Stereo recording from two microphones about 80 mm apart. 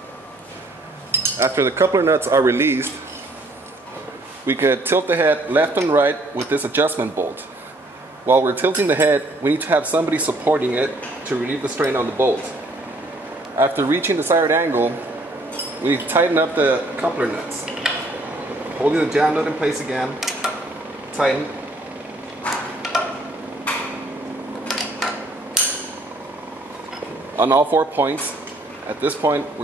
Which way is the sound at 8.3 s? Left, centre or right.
Right.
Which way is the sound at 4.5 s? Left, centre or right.
Right.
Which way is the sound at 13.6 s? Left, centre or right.
Right.